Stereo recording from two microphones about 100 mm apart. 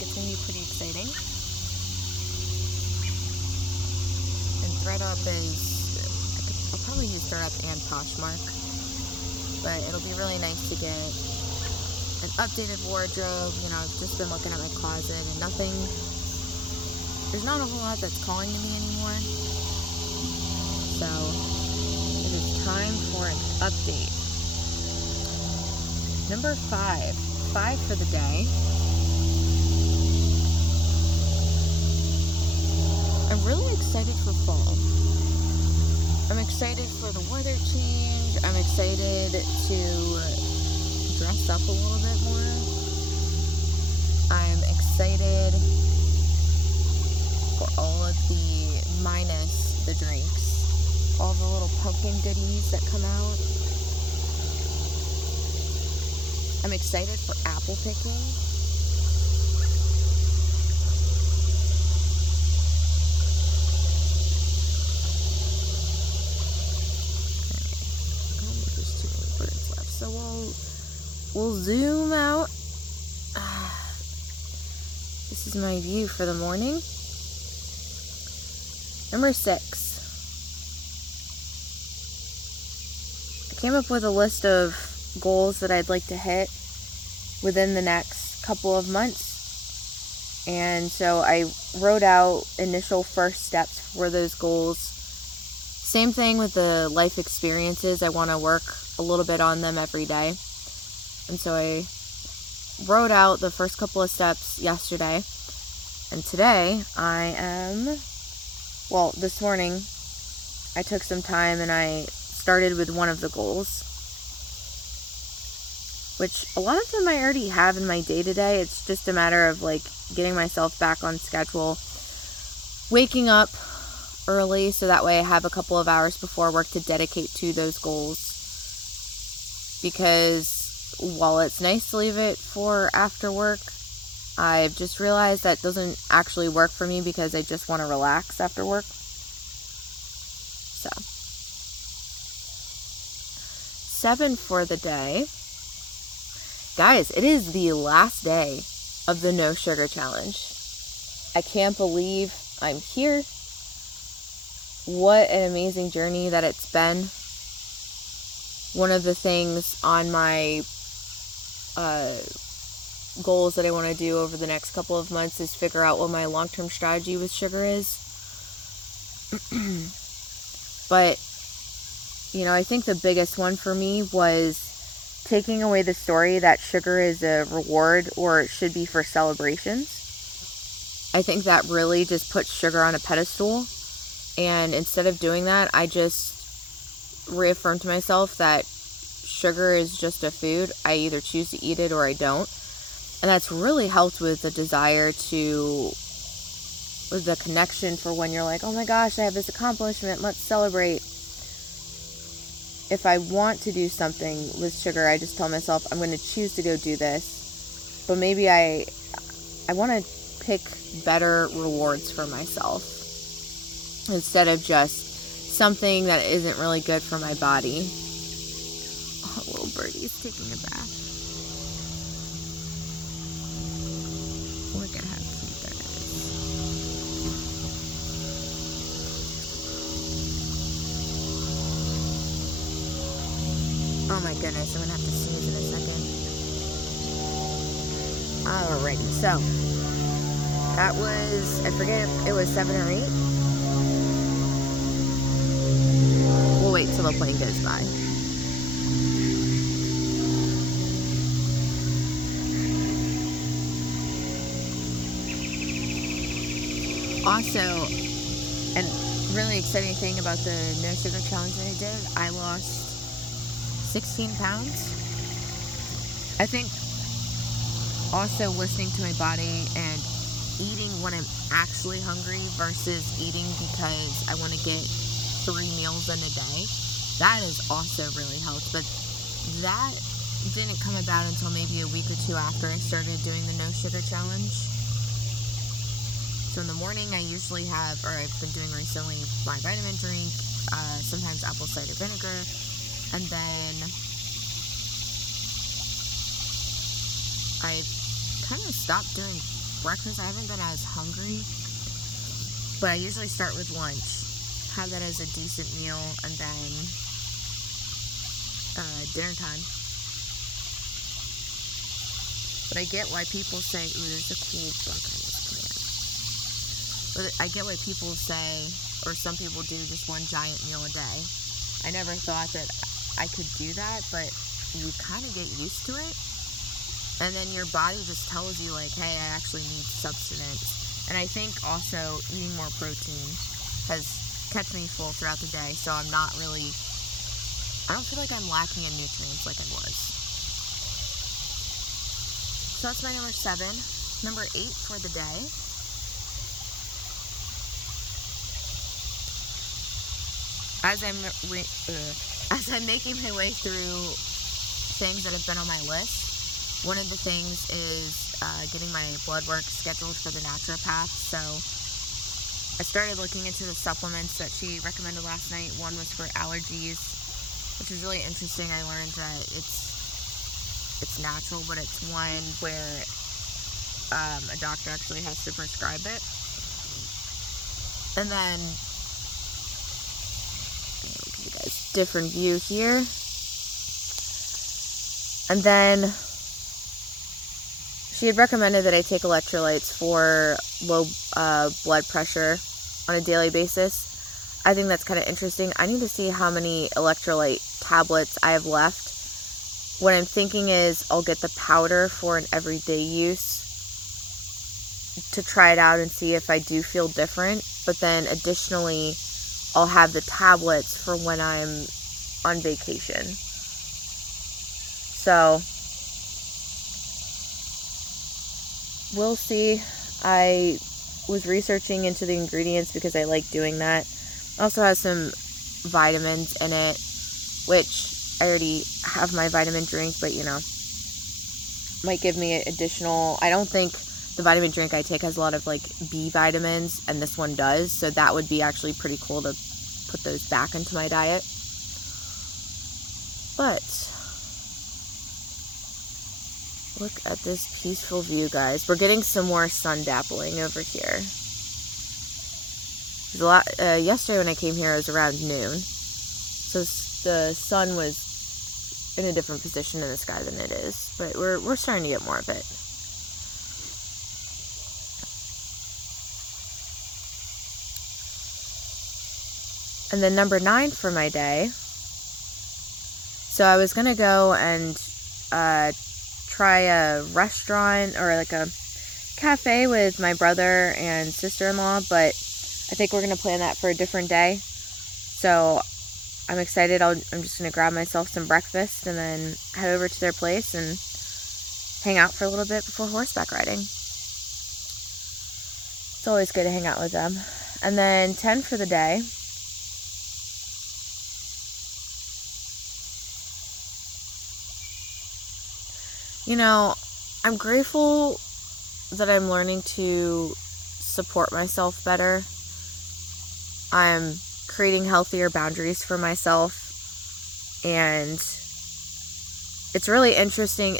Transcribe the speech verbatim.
It's going to be pretty exciting. And ThredUp is, I could, I'll probably use ThredUp and Poshmark, but it'll be really nice to get an updated wardrobe. You know, I've just been looking at my closet and nothing, there's not a whole lot that's calling to me anymore. So, it is time for an update. Number five, five for the day. I'm really excited for fall. I'm excited for the weather change. I'm excited to dress up a little bit more. I'm excited for all of the, minus the drinks, all the little pumpkin goodies that come out. I'm excited for apple picking. Okay. Oh, there's too many birds left, so we'll we'll zoom out. Ah, this is my view for the morning. Number six. I came up with a list of goals that I'd like to hit within the next couple of months, and so I wrote out initial first steps for those goals. Same thing with the life experiences. I want to work a little bit on them every day, and so I wrote out the first couple of steps yesterday, and today I am well this morning I took some time and I started with one of the goals, which a lot of them I already have in my day-to-day. It's just a matter of like getting myself back on schedule, waking up early so that way I have a couple of hours before work to dedicate to those goals, because while it's nice to leave it for after work, I've just realized that doesn't actually work for me because I just want to relax after work. So seven for the day. Guys, it is the last day of the No Sugar Challenge. I can't believe I'm here. What an amazing journey that it's been. One of the things on my uh, goals that I want to do over the next couple of months is figure out what my long-term strategy with sugar is. But, you know, I think the biggest one for me was taking away the story that sugar is a reward or it should be for celebrations. I think that really just puts sugar on a pedestal. And instead of doing that, I just reaffirmed to myself that sugar is just a food. I either choose to eat it or I don't. And that's really helped with the desire to, with the connection for when you're like, oh my gosh, I have this accomplishment, let's celebrate. If I want to do something with sugar, I just tell myself I'm going to choose to go do this. But maybe I I want to pick better rewards for myself instead of just something that isn't really good for my body. Oh, little birdie's taking a bath. Look at how cute that is. Oh my goodness, I'm gonna have to snooze in a second. Alrighty, so that was, I forget if it was seven or eight. We'll wait till the plane goes by. Also, and really exciting thing about the No Sugar Challenge that I did, I lost sixteen pounds. I think also listening to my body and eating when I'm actually hungry versus eating because I want to get three meals in a day, that has also really helped. But that didn't come about until maybe a week or two after I started doing the no sugar challenge. So in the morning I usually have, or I've been doing recently, my vitamin drink, uh, sometimes apple cider vinegar, and then I've kind of stopped doing breakfast. I haven't been as hungry, but I usually start with lunch, have that as a decent meal, and then uh, dinner time. But I get why people say, ooh, there's a cool book on this plant. But I get why people say, or some people do just one giant meal a day. I never thought that I could do that, but you kind of get used to it. And then your body just tells you, like, hey, I actually need substance. And I think also eating more protein has kept me full throughout the day, so I'm not really, I don't feel like I'm lacking in nutrients like I was. So that's my number seven. Number eight for the day. As I'm, re- uh, as I'm making my way through things that have been on my list, one of the things is uh, getting my blood work scheduled for the naturopath. So I started looking into the supplements that she recommended last night. One was for allergies, which is really interesting. I learned that it's it's natural, but it's one where um, a doctor actually has to prescribe it. And then, I'll give you guys a different view here. And then she had recommended that I take electrolytes for low uh, blood pressure on a daily basis. I think that's kind of interesting. I need to see how many electrolyte tablets I have left. What I'm thinking is I'll get the powder for an everyday use to try it out and see if I do feel different. But then additionally, I'll have the tablets for when I'm on vacation. So we'll see. I was researching into the ingredients because I like doing that. It also has some vitamins in it, which I already have my vitamin drink, but you know, might give me additional. I don't think the vitamin drink I take has a lot of like B vitamins, and this one does, so that would be actually pretty cool to put those back into my diet. But look at this peaceful view, guys. We're getting some more sun dappling over here. There's a lot, uh, yesterday when I came here, it was around noon. So the sun was in a different position in the sky than it is. But we're, we're starting to get more of it. And then number nine for my day. So I was going to go and uh, try a restaurant or like a cafe with my brother and sister-in-law, but I think we're going to plan that for a different day. So I'm excited. I'll, I'm just going to grab myself some breakfast and then head over to their place and hang out for a little bit before horseback riding. It's always good to hang out with them. And then ten for the day. You know, I'm grateful that I'm learning to support myself better. I'm creating healthier boundaries for myself. And it's really interesting.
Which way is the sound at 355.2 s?
40° left (ahead or behind).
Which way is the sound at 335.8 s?
35° left (ahead or behind).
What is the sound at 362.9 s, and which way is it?
Speech, 20° left (ahead or behind).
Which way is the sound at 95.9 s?
45° left (ahead or behind).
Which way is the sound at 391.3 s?
35° left (ahead or behind).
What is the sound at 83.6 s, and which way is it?
Speech, 35° left (ahead or behind).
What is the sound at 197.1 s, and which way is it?
Speech, 40° left (ahead or behind).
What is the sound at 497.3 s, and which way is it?
Speech, 30° left (ahead or behind).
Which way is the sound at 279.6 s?
40° left (ahead or behind).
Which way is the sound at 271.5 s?
30° left (ahead or behind).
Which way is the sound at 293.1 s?
40° left (ahead or behind).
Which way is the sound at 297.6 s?
35° left (ahead or behind).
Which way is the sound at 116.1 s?
25° left (ahead or behind).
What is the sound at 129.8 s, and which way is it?
Speech, 50° left (ahead or behind).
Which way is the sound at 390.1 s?
25° left (ahead or behind).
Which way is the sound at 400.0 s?
35° left (ahead or behind).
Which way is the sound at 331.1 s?
25° left (ahead or behind).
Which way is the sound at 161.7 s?
60° left (ahead or behind).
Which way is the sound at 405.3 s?
25° left (ahead or behind).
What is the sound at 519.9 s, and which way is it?
Cricket, 30° left (ahead or behind).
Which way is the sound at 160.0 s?
75° left (ahead or behind).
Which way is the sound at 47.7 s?
60° left (ahead or behind).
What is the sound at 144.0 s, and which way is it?
Speech, 40° left (ahead or behind).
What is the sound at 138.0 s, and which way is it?
Cricket, 30° left (ahead or behind).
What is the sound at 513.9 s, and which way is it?
Cricket, 35° left (ahead or behind).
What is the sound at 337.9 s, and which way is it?
Speech, 40° left (ahead or behind).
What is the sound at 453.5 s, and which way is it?
Speech, 35° left (ahead or behind).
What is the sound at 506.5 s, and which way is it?
Cricket, 40° left (ahead or behind).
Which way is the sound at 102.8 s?
45° left (ahead or behind).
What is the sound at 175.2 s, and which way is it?
Speech, 20° left (ahead or behind).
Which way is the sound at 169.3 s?
70° left (ahead or behind).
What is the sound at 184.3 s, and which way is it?
Speech, 50° left (ahead or behind).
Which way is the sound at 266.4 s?
15° left (ahead or behind).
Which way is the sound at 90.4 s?
20° left (ahead or behind).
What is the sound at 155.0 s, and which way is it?
Speech, 50° left (ahead or behind).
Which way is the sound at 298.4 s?
40° left (ahead or behind).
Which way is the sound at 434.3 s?
40° left (ahead or behind).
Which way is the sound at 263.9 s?
40° left (ahead or behind).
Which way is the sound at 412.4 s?
20° left (ahead or behind).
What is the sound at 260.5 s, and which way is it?
Cricket, 20° left (ahead or behind).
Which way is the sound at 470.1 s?
40° left (ahead or behind).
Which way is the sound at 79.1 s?
45° left (ahead or behind).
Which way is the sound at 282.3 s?
40° left (ahead or behind).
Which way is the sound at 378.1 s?
35° left (ahead or behind).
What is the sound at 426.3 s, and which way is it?
Cricket, 45° left (ahead or behind).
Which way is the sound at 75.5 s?
40° left (ahead or behind).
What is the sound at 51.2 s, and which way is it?
Speech, 40° left (ahead or behind).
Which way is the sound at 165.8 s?
80° left.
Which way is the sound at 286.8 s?
35° left (ahead or behind).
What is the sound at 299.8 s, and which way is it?
Speech, 35° left (ahead or behind).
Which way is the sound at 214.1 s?
45° left (ahead or behind).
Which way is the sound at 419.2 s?
35° left (ahead or behind).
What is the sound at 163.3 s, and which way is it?
Speech, 60° left (ahead or behind).